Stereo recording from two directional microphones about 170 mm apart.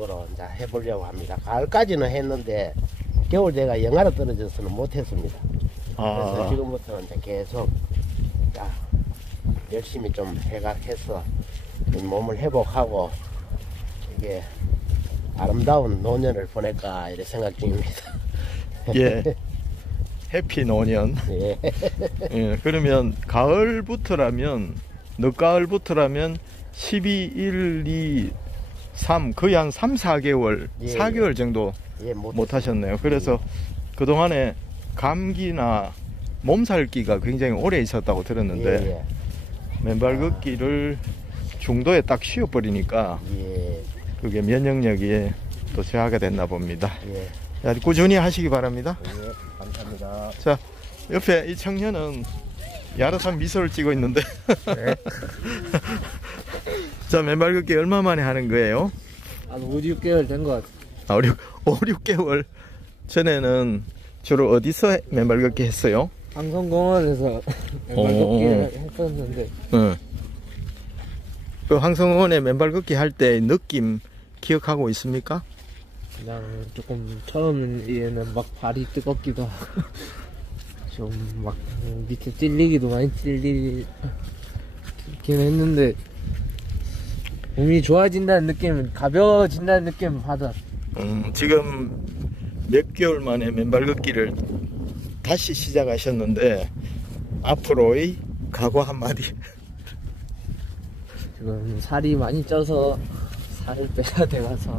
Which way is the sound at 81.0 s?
15° right (ahead or behind).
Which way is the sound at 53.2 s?
Centre (ahead or behind).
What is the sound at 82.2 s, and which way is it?
Speech, 25° right (ahead or behind).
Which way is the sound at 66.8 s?
20° right (ahead or behind).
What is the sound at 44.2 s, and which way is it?
Speech, 5° right (ahead or behind).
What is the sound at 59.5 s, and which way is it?
Speech, 35° right (ahead or behind).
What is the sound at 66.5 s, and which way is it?
Speech, 5° right (ahead or behind).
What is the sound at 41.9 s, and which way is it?
Speech, 5° right (ahead or behind).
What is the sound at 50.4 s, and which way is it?
Speech, centre (ahead or behind).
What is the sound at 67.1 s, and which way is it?
Speech, 30° right (ahead or behind).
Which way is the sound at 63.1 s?
10° right (ahead or behind).